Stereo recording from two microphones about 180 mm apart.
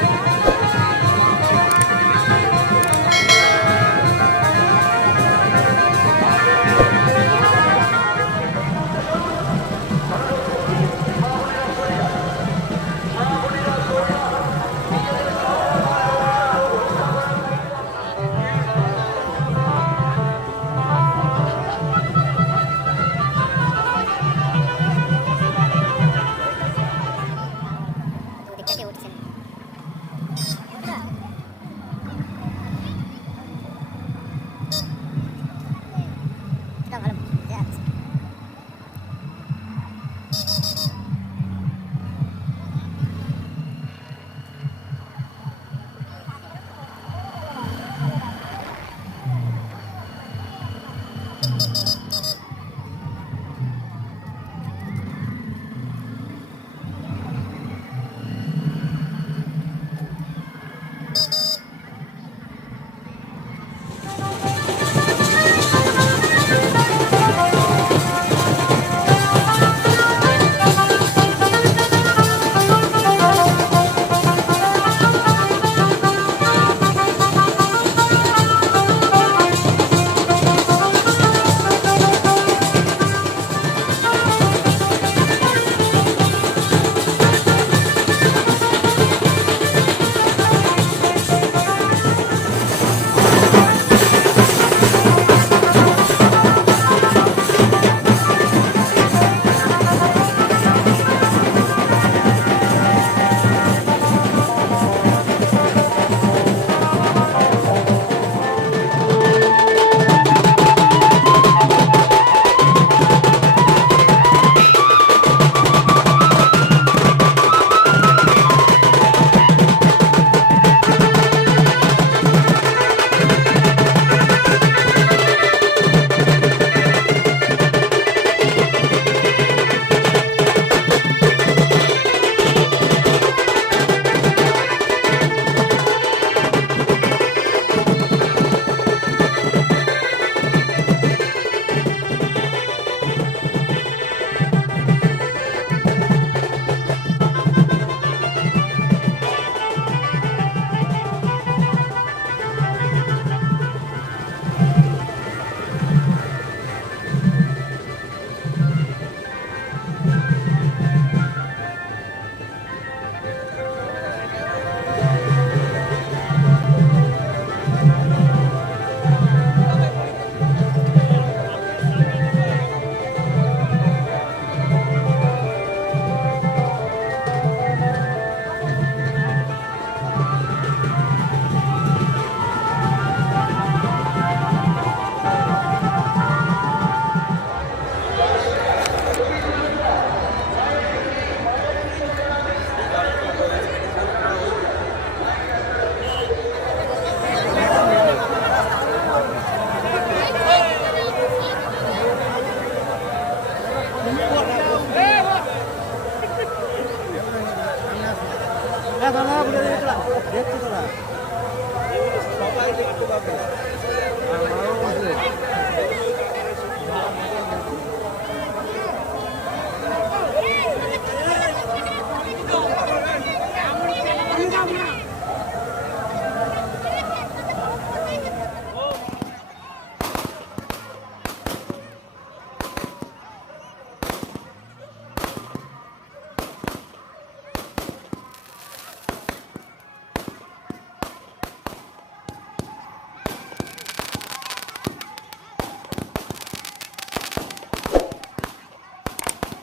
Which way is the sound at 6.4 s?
85° left.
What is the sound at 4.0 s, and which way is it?
Music, 70° right (ahead or behind).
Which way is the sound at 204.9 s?
45° left (ahead or behind).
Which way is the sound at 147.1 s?
40° left (ahead or behind).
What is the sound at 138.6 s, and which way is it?
Music, 65° left (ahead or behind).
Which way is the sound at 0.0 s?
65° right (ahead or behind).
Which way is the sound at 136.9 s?
50° left (ahead or behind).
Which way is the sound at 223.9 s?
40° right (ahead or behind).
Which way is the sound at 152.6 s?
45° left (ahead or behind).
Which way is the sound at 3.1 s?
Centre (ahead or behind).